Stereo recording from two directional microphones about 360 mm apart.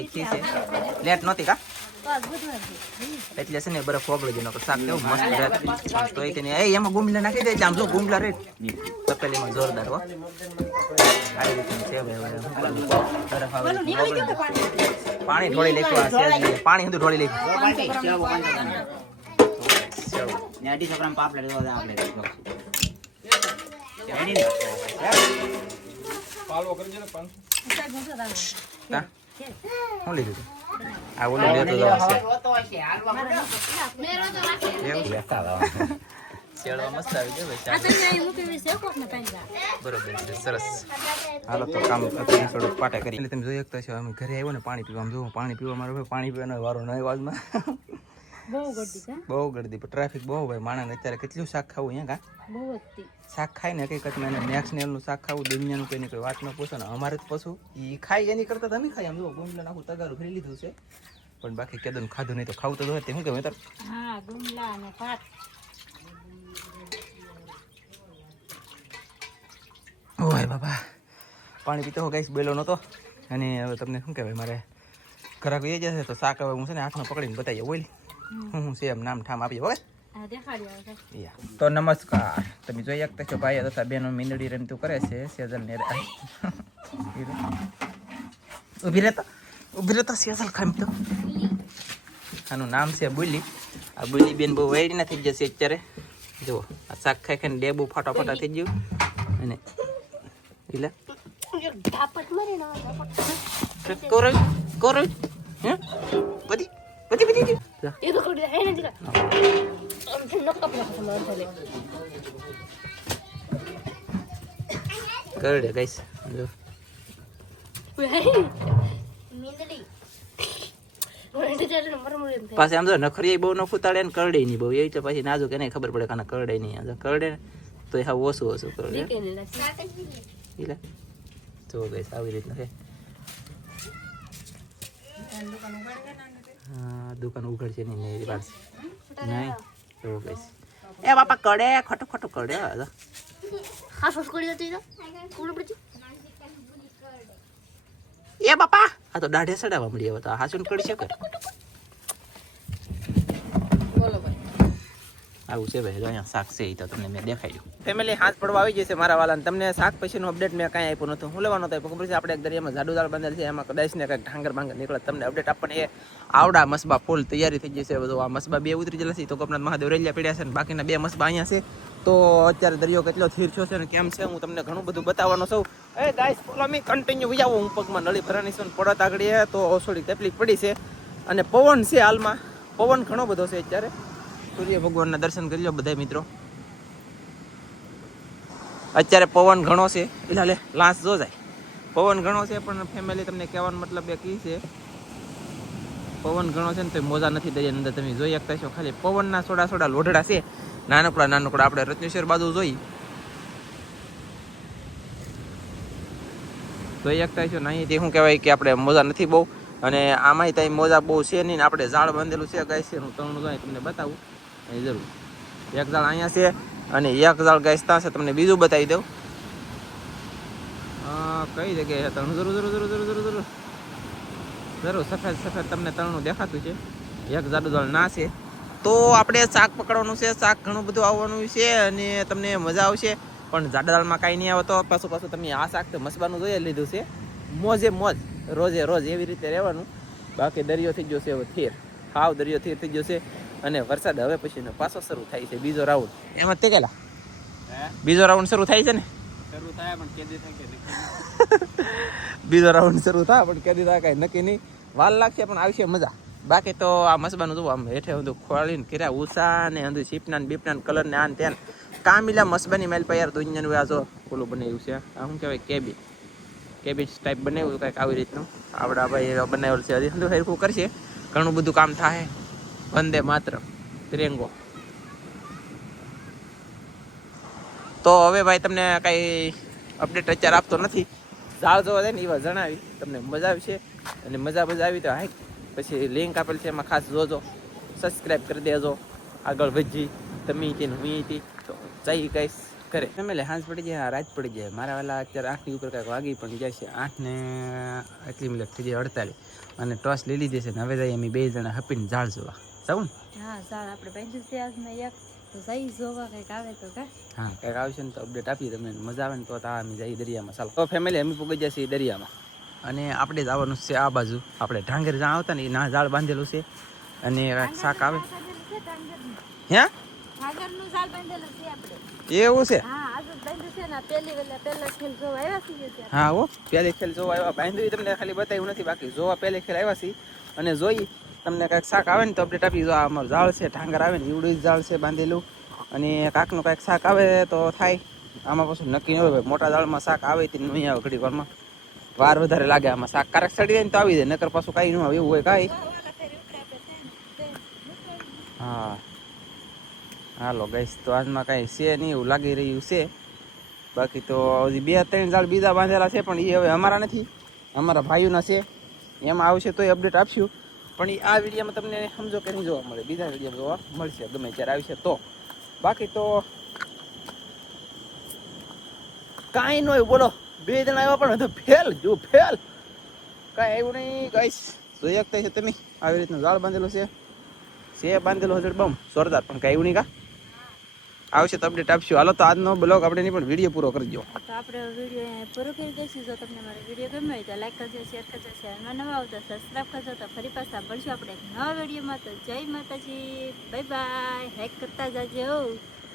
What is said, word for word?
Late નહોતી કા એટલે છે ને બરફ ઓગળી ગયો શાક કેવું મસ્ત તો એ એમાં ગુંગલા નાખી દે આમ જો ગુંગલા રે તપેલીમાં જોરદાર હો આવી રીતે છે પાણી ઢોળી લેખવા પાણી હંધું ઢોળી લેખવા નેડી છોકરાને પાપડ દેવા દે આપણે એની ને પાલવો કરી દે પાંચસો હા હું લીધું આ ઓલો લેતો જવા છે હાલવા મેરો તો રાખે એવું લેતા લાવ છેડવા મસ્ત આવી ગયો ભાઈ આ તો અહીં મૂકી છે કોક ને પાંજા બરોબર છે સરસ હાલો તો કામ કરી થોડું પાટે કરી એટલે તમે જોઈ શકતા છો અમે ઘરે આવ્યો ને પાણી પીવા આમ જો પાણી પીવા મારો પાણી પીવાનો વારો ન વાજમાં બહુ ગર્દી કા બહુ ગર્દી પણ ટ્રાફિક બહુ ભાઈ માણસ અત્યારે કેટલું શાક ખાવું અહીંયા કા બહુ હતી શાક ખાય ને હકીકતમાં એને નેક્સ્ટ લેવલનું શાક ખાવું દુનિયાનું કોઈ કોઈ વાત ન પૂછો ને અમારે જ પશુ એ ખાય એની કરતાં તમે ખાય આમ જો ગુંગલા નાખું તગારું ફરી લીધું છે પણ બાકી કેદન ખાધું નહીં તો ખાવું તો જોઈએ શું કહેવાય તાર હા ગુંગલા અને ભાત ઓય બાબા પાણી પીતો હો ગાઈસ બેલો નતો અને હવે તમને શું કહેવાય મારે ઘરાક એ જશે તો શાક હવે હું છે ને હાથમાં પકડીને બતાવીએ બોલી હું હું છે એમ નામ ઠામ આપીએ હવે તો નમસ્કાર તમે જોઈ શકતા છો ભાઈ તથા બેનો મીંદડી રમતું કરે છે સેજલ ને ઉભી રહેતા ઉભી રહેતા સેજલ ખામ તો આનું નામ છે બુલી આ બુલી બેન બહુ વેડી ના થઈ જશે અત્યારે જુઓ આ શાક ખાઈ ખાઈને ડેબુ ફટાફટા થઈ ગયું અને એટલે કોરવ કોરવ હે બધી બધી બધી એ તો કોડી એને દીકા આમ છે નક કપડા સમાન ચાલે કરડે ગાઈસ જો મીંદડી ઓને ચાલે મરમરે પાછે આમ જો નખરી બહુ ન ફૂતાડે ને કરડે ની બહુ એ તો પછી નાજુક એને ખબર પડે કાના કરડે ની આ કરડે તો એ હા ઓછું ઓછું કરડે એટલે તો ગાઈસ આવી રીતના છે હા દુકાન ઉઘડશે નહીં નહીં પાસ નહીં તો ગાઈસ એ બાપા કડે ખોટું ખોટું કડે હા સોસ કરી દેતી કોણ પડતી એ બાપા આ તો દાઢે સડાવા મળી હવે તો હાસુન કડી છે કર બોલો ભાઈ આવું છે ભાઈ અહીંયા શાક છે એ તો તમને મેં દેખાડ્યું ફેમિલી હાથ પડવા આવી જશે મારા વાલાને તમને શાક પછીનું અપડેટ મેં કાંઈ આપ્યું નહોતું હું લેવાનો હતો ખબર છે આપણે એક દરિયામાં જાડુ દાળ બાંધેલ છે એમાં કદાચ ને કંઈક ઢાંગર ભાંગર નીકળે તમને અપડેટ આપણને એ આવડા મસબા ફૂલ તૈયારી થઈ જશે બધું આ મસબા બે ઉતરી જશે તો ગોપનાથ મહાદેવ રેલિયા પડ્યા છે ને બાકીના બે મસબા અહીંયા છે તો અત્યારે દરિયો કેટલો થીરછો છે ને કેમ છે હું તમને ઘણું બધું બતાવવાનો છું એ ગાઈસ ફોલો મી કન્ટિન્યુ વિજાવો હું પગમાં નળી ભરાની છે પડત આગળ તો ઓસોડી તકલીફ પડી છે અને પવન છે હાલમાં પવન ઘણો બધો છે અત્યારે સૂર્ય ભગવાનના દર્શન કરી લો બધા મિત્રો અત્યારે પવન ઘણો છે એટલે લે લાંસ જો જાય પવન ઘણો છે પણ ફેમિલી તમને કહેવાનો મતલબ એ કી છે પવન ઘણો છે ને તો મોજા નથી દરિયાની અંદર તમે જોઈ શકતા છો ખાલી પવનના સોડા સોડા લોઢડા છે નાનકડા નાનકડા આપણે રત્નેશ્વર બાજુ જોઈ જોઈ શકતા છો ને અહીંથી શું કહેવાય કે આપણે મોજા નથી બહુ, અને આમાંય ત્યાં મોજા બહુ છે નહીં. આપણે ઝાડ બાંધેલું છે ગાય છે, હું ત્રણ જાય તમને બતાવું અહીં જરૂર. એક ઝાડ અહીંયા છે અને એક ઝાડ ગાય ત્યાં છે, તમને બીજું બતાવી દઉં. કઈ જગ્યાએ છે તણું? જરૂર જરૂર જરૂર જરૂર જરૂર જરૂર જરૂર સફેદ સફેદ તમને તણું દેખાતું છે. એક ઝાડું ઝાડ ના છે. તો આપણે શાક પકડવાનું છે, શાક ઘણું બધું આવવાનું છે અને તમને મજા આવશે. પણ જાડા દાળમાં કાંઈ નહીં આવે તો પાછું પાછું તમે આ શાક તો મસબાનું જોઈએ લીધું છે. મોજે મોજ રોજે રોજ એવી રીતે રહેવાનું. બાકી દરિયો થઈ ગયો છે હવે થીર, હાવ દરિયો થીર થઈ ગયો છે. અને વરસાદ હવે પછીનો પાછો શરૂ થાય છે, બીજો રાઉન્ડ. એમાં તે કેલા બીજો રાઉન્ડ શરૂ થાય છે ને? શરૂ થાય પણ કેદી થાય બીજો રાઉન્ડ શરૂ થાય પણ કેદી થાય કાંઈ નક્કી નહીં. વાર લાગશે પણ આવશે મજા. બાકી તો આ મસબાનું જોવું આમ હેઠે બધું ખોળીને કર્યા ઉષા ને અંદર છીપના ને બીપના કલર ને આને ત્યાં કામિલા મસબાની મેલ પર યાર દુનિયાનું આ જો ઓલું બનાવ્યું છે. આ શું કહેવાય? કેબી કેબેજ ટાઈપ બનાવ્યું કંઈક આવી રીતનું. આપણા ભાઈ બનાવેલું છે. હજી બધું હરખું કરશે, ઘણું બધું કામ થાય. વંદે માત્ર તિરંગો. તો હવે ભાઈ તમને કાંઈ અપડેટ અત્યારે આપતો નથી. ઝાડ જોવા જાય ને એવા જણાવી તમને મજા આવશે. અને મજા મજા આવી તો હાઈ પછી લિંક આપેલ છે એમાં ખાસ જોજો, સબસ્ક્રાઈબ કરી દેજો. આગળ વધી તમે હતી ને હું હતી તો જઈ ગઈશ કરે. એટલે સાંજ પડી જાય, રાત પડી જાય. મારા વાલા અત્યારે આઠની ઉપર કાંઈક વાગી પણ જાય છે. આઠને એટલી મિનિટ થઈ જાય અડતાલીસ. અને ટોસ લઈ લીધી છે ને હવે જઈએ અમે બે જણા હપીને ઝાડ જોવા જાઉં ને. હા ઝાડ આપણે બાંધ્યું છે આજના એક તો જઈ જોવા કંઈક આવે તો કા. હા કંઈક આવશે ને તો અપડેટ આપી તમને. મજા આવે ને તો આ અમે જઈએ દરિયામાં. ચાલો તો ફેમિલી અમે પૂગી જશે દરિયામાં. અને આપણે જવાનું છે આ બાજુ. આપણે ઢાંગર જ્યાં આવતા ને એ ના ઝાડ બાંધેલું છે અને શાક આવે. હે ઢાંગરનું ઝાડ બાંધેલું છે આપણે. એવું છે? હા આજુ બાંધ્યું છે ને. પહેલી વેલા પહેલા ખેલ જોવા આવ્યા છીએ. હા હો પહેલી ખેલ જોવા આવ્યા. બાંધ્યું તમને ખાલી બતાવ્યું નથી, બાકી જોવા પહેલી ખેલ આવ્યા છીએ. અને જોઈ તમને કાંઈક શાક આવે ને તો અપડેટ આપી. જો આ અમારું ઝાડ છે, ઢાંગર આવે ને એવડું ઝાડ છે બાંધેલું. અને કાકનું કાંઈક શાક આવે તો થાય. આમાં પાછું નક્કી ન હોય ભાઈ. મોટા ઝાડમાં શાક આવે તે નહીં આવે. ઘડી વારમાં વાર વધારે લાગે. આમાં શાક કારક ચડી જાય ને તો આવી જાય, નકર પાછું કાંઈ ન આવે એવું હોય કાંઈ. હા હાલો ગાઈસ તો આજમાં કાંઈ છે નહીં એવું લાગી રહ્યું છે. બાકી તો હજી બે ત્રણ ઝાડ બીજા બાંધેલા છે પણ એ હવે અમારા નથી, અમારા ભાઈઓના છે. એમાં આવશે તોય અપડેટ આપશું. પણ એ આ વિડીયોમાં તમને સમજો કે નહીં જોવા મળે, બીજા વિડીયોમાં જોવા મળશે ગમે ત્યારે આવશે તો. બાકી તો કાંઈ ન હોય. બોલો બે જણા આવ્યા પણ તો ફેલ જો ફેલ કાંઈ આવ્યું નહીં ગાઈસ. જોઈ શકતા છે તમે આવી રીતનું ઝાડ બાંધેલું છે. છે બાંધેલું હજર બમ જોરદાર પણ કાંઈ આવ્યું નહીં. કા આવશે તો અપડેટ આપશું. હાલો તો આજનો બ્લોગ આપણે નહીં પણ વિડીયો પૂરો કરજો. તો આપણે વિડીયો પૂરો કરી દઈશું. જો તમને મારો વિડીયો ગમ્યો હોય તો લાઈક કરજો, શેર કરજો. ચેનલમાં નવા આવતા સબસ્ક્રાઈબ કરજો. તો ફરી પાછા મળશું આપણે એક નવા વિડીયોમાં. તો જય માતાજી, બાય બાય. હેક કરતા જાજો.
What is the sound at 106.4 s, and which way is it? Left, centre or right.
Bleat, centre.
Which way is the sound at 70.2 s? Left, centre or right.
Centre.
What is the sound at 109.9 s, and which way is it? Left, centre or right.
Music, centre.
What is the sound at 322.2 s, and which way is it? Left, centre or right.
Speech, centre.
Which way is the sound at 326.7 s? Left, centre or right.
Left.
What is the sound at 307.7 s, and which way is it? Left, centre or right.
Speech, centre.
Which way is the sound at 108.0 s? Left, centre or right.
Centre.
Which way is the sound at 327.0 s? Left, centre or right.
Centre.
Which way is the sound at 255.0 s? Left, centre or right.
Centre.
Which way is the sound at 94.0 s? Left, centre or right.
Centre.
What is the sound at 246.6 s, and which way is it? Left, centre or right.
Speech, centre.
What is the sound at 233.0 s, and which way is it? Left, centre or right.
Speech, centre.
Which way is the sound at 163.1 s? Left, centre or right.
Centre.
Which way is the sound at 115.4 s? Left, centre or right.
Centre.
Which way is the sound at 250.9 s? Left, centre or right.
Centre.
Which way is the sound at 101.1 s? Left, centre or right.
Centre.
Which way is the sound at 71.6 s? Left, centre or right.
Centre.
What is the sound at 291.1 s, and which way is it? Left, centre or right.
Speech, centre.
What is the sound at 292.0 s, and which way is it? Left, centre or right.
Speech, centre.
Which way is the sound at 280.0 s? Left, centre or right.
Centre.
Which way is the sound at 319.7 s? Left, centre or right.
Centre.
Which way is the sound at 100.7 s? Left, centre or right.
Centre.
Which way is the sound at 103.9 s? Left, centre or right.
Centre.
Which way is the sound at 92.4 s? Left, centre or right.
Centre.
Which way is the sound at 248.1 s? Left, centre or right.
Centre.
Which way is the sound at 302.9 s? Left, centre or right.
Centre.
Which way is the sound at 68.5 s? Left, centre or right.
Centre.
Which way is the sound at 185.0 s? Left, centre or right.
Centre.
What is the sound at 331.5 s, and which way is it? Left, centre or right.
Speech, centre.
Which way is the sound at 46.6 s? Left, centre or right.
Centre.